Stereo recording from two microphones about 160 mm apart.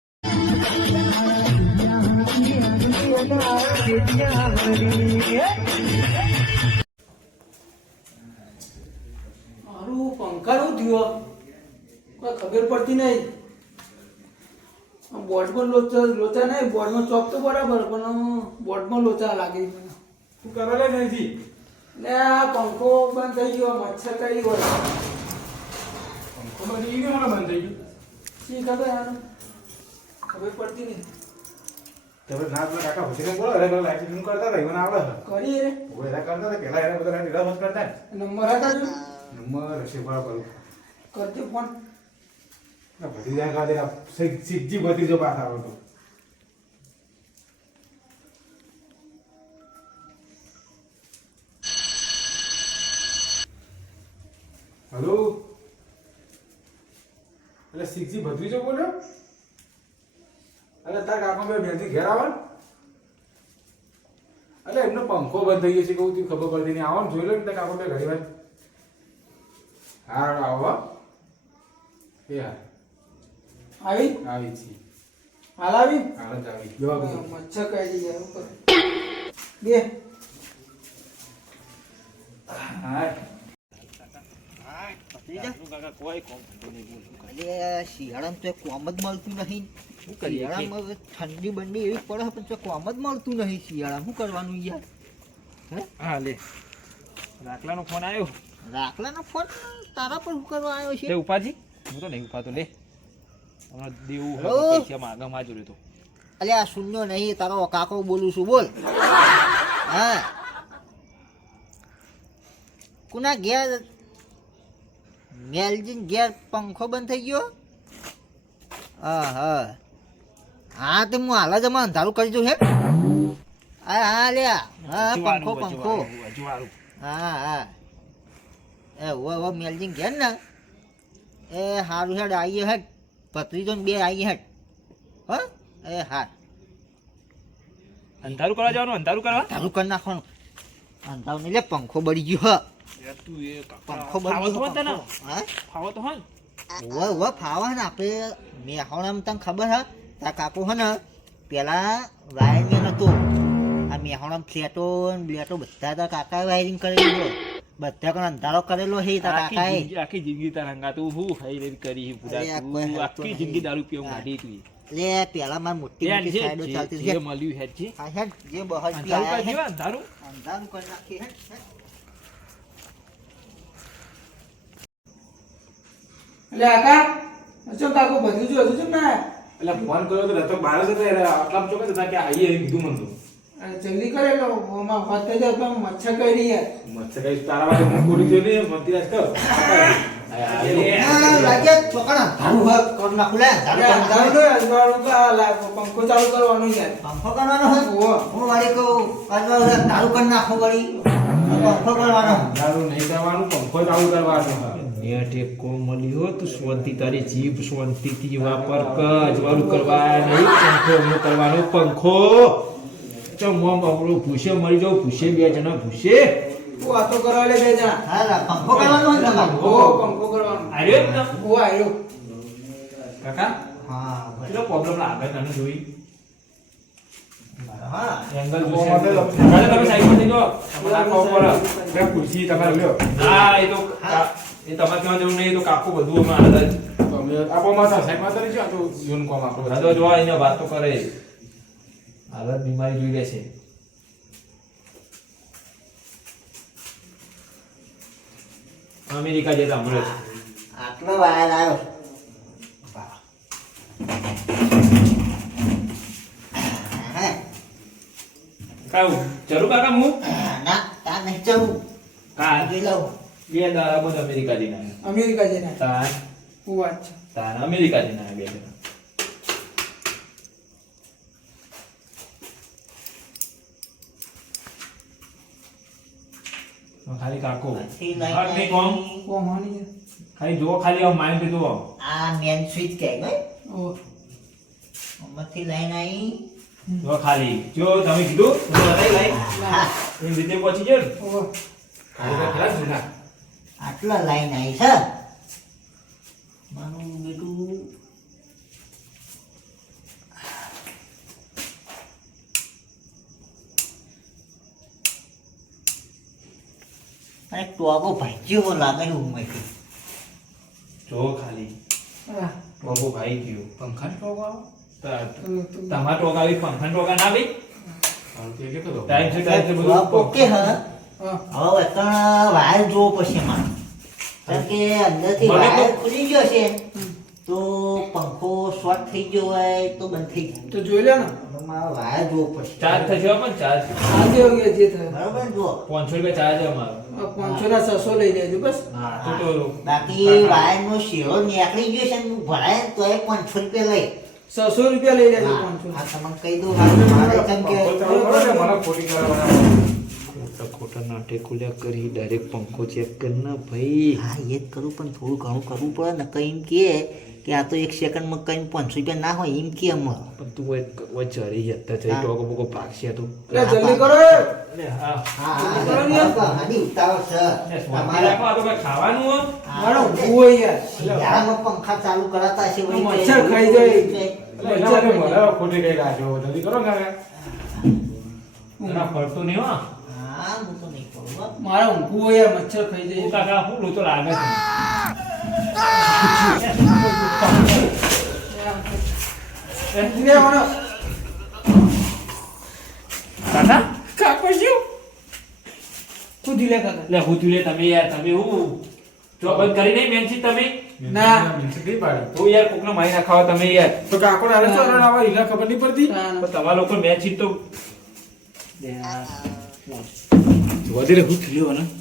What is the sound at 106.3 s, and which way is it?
Speech, 5° right (ahead or behind).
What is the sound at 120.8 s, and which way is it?
Speech, 5° right (ahead or behind).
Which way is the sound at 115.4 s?
Centre (ahead or behind).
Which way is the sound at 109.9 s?
Centre (ahead or behind).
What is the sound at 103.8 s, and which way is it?
Speech, 5° left (ahead or behind).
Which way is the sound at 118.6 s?
5° right (ahead or behind).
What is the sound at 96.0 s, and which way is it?
Speech, 15° left (ahead or behind).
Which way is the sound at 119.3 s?
5° right (ahead or behind).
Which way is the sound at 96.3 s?
Centre (ahead or behind).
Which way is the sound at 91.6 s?
Centre (ahead or behind).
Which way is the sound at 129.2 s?
Centre (ahead or behind).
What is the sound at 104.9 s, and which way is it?
A man's voice, 25° left (ahead or behind).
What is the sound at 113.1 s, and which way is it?
Speech, centre (ahead or behind).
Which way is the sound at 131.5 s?
Centre (ahead or behind).